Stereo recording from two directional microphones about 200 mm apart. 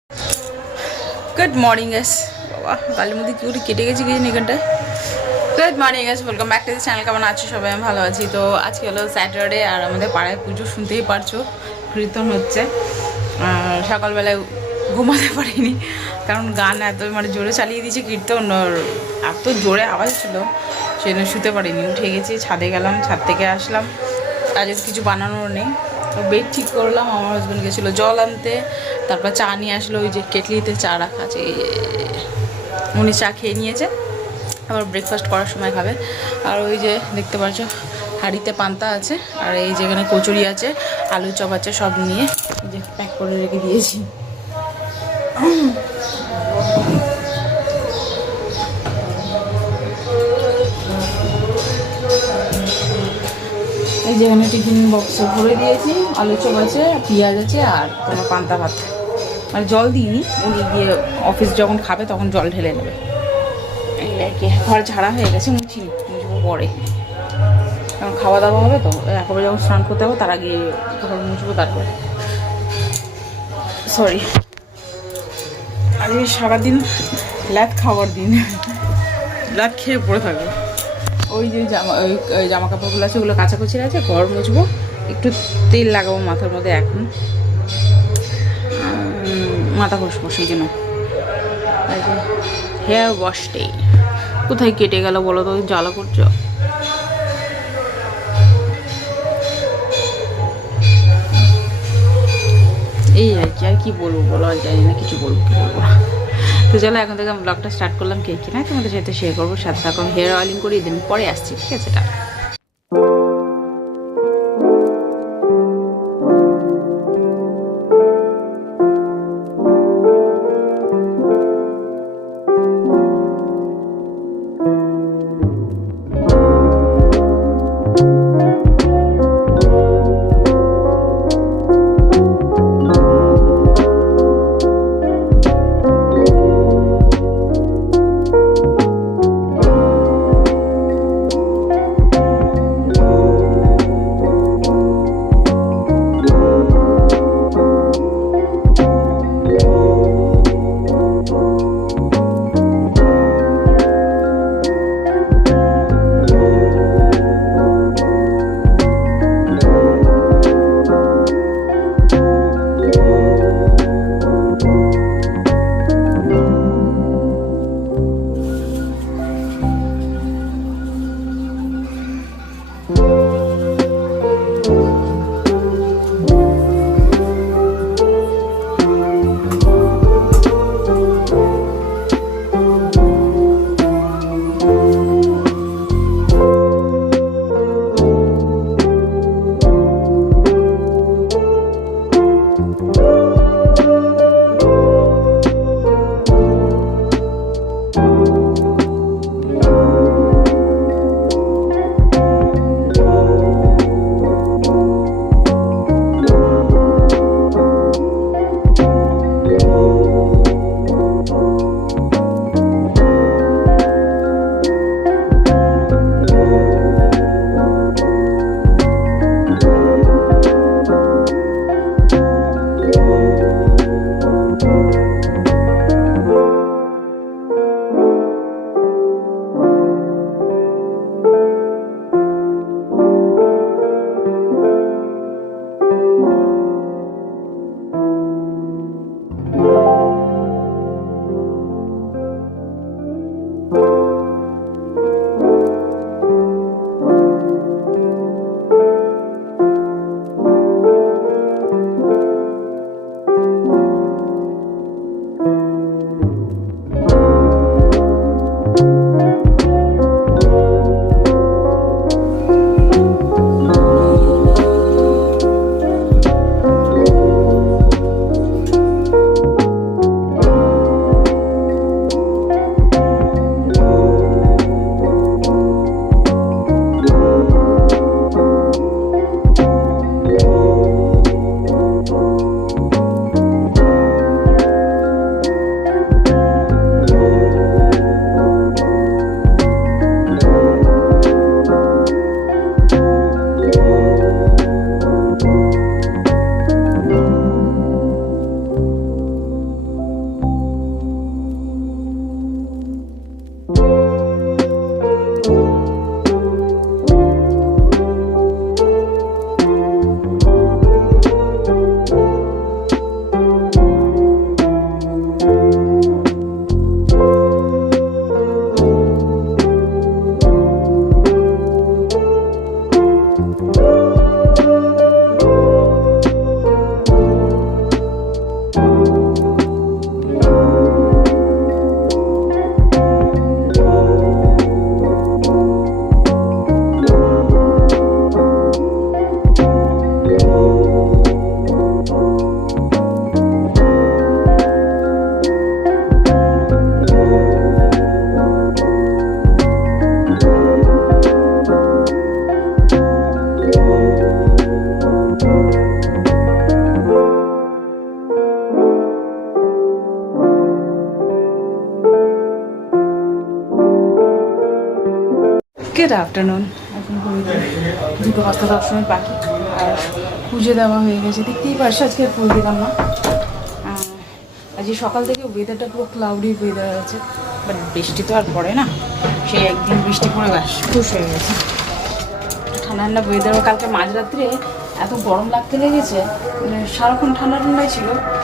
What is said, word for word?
Good morning guys, বাবা গালের মধ্যে কি করে কেটে গেছে কি জানি এখানটায়। Good morning guys, welcome back to the channel. কেমন আছো সবাই? আমি ভালো আছি। তো আজকে হলো স্যাটারডে আর আমাদের পাড়ায় পুজো, শুনতেই পারছো কীর্তন হচ্ছে। আর সকালবেলায় ঘুমাতে পারিনি কারণ গান এত মানে জোরে চালিয়ে দিয়েছে কীর্তন, এত জোরে আওয়াজ ছিল সেই জন্য শুতে পারিনি। উঠে গেছি, ছাদে গেলাম, ছাদ থেকে আসলাম, আজকে কিছু বানানোর নেই তো বেড ঠিক করলাম। আমার হাজব্যান্ড গেছিলো জল আনতে, তারপর চা নিয়ে আসলো, ওই যে কেটলিতে চা রাখা আছে, উনি চা খেয়ে নিয়েছে, আবার ব্রেকফাস্ট করার সময় খাবে। আর ওই যে দেখতে পাচ্ছ হাঁড়িতে পান্তা আছে, আর এই যেখানে কচুরি আছে, আলু চপ আছে, সব নিয়ে যে প্যাক করে রেখে দিয়েছি। এই যেখানে টিফিন বক্সে ভরে দিয়েছি, আলু চপ আছে, পেঁয়াজ আছে, আর তোমার পান্তা ভাত। মানে জল দিইনি, উনি গিয়ে অফিস যখন খাবে তখন জল ঢেলে নেবে। এই আর কি, ঘর ঝাড়া হয়ে গেছে, মুছি মুছবো পরে, কারণ খাওয়া দাওয়া হবে তো। একেবারে যখন স্নান করতে হবে তার আগে ঘর মুছবো, তারপরে সরি আজকে সারাদিন ল্যাদ খাওয়ার দিন, ল্যাদ খেয়ে পড়ে থাকবে। ওই যে জামা ওই জামা কাপড়গুলো আছে ওগুলো কাচাকুচি আছে, ঘর মুছবো, একটু তেল লাগাবো মাথার মধ্যে, এখন মাথা ঘষবো, সেই জন্য হেয়ার ওয়াশ ডে। কোথায় কেটে গেল বলো তো, জ্বালা করছো। এই আর কি, আর কি বলবো বলো, আর জানি না কিছু বলবো কি বলবো না। তো চলো এখন থেকে আমি ব্লগটা স্টার্ট করলাম, কে কিনা তোমাদের সাথে শেয়ার করবো। সাথে থাকো, হেয়ার অয়েলিং করি, দিন পরে আসছি, ঠিক আছে? টা গুড আফটারনুন। এখন ঘড়িতে দুটো পাঁচটা দশ মিনিট বাকি, আর পুজো দেওয়া হয়ে গেছে। দেখতেই পারছো আজকে ফুল দিলাম না। আজকে সকাল থেকে ওয়েদারটা পুরো ক্লাউডি ওয়েদার আছে, বাট বৃষ্টি তো আর পড়ে না। সেই একদিন বৃষ্টি পড়ে ব্যাস খুশ হয়ে গেছে, ঠান্ডা ঠান্ডা ওয়েদার। কালকে মাঝরাত্রে এত গরম লাগতে লেগেছে, মানে সারাক্ষণ ঠান্ডা ঠান্ডাই ছিল।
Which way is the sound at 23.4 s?
Centre (ahead or behind).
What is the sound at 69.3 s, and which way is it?
Speech, 10° left (ahead or behind).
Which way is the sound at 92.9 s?
5° left (ahead or behind).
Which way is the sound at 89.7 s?
Centre (ahead or behind).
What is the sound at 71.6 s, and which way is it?
Speech, 5° right (ahead or behind).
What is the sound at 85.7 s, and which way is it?
Speech, centre (ahead or behind).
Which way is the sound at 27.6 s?
5° right (ahead or behind).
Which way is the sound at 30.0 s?
20° left (ahead or behind).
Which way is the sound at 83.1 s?
10° left (ahead or behind).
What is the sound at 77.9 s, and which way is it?
Speech, 10° left (ahead or behind).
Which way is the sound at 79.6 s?
Centre (ahead or behind).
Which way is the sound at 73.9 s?
10° left (ahead or behind).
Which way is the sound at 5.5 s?
Centre (ahead or behind).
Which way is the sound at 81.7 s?
25° left (ahead or behind).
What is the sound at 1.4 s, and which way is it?
A woman's voice, centre (ahead or behind).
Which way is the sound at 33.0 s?
10° left (ahead or behind).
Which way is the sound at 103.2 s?
Centre (ahead or behind).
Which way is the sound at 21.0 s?
Centre (ahead or behind).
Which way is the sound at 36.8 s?
20° left (ahead or behind).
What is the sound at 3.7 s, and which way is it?
A woman's voice, centre (ahead or behind).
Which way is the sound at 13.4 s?
Centre (ahead or behind).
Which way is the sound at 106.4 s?
Centre (ahead or behind).